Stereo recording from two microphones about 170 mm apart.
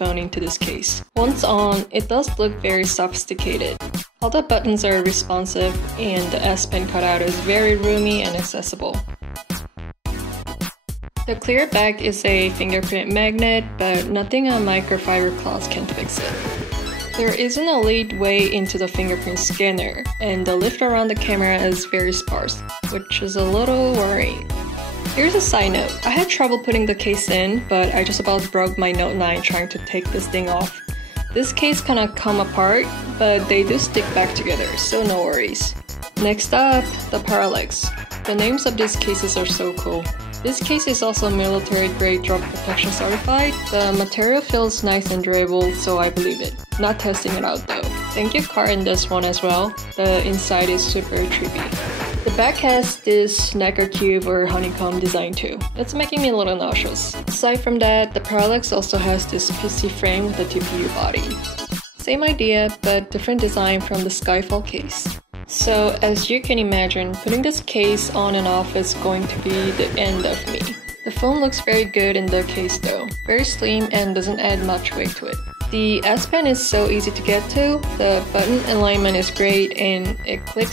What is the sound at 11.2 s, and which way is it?
Speech, 45° right (ahead or behind).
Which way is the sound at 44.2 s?
25° right (ahead or behind).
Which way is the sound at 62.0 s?
35° right (ahead or behind).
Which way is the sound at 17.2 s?
40° right (ahead or behind).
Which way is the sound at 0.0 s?
35° right (ahead or behind).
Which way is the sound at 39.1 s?
30° right (ahead or behind).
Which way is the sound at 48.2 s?
35° right (ahead or behind).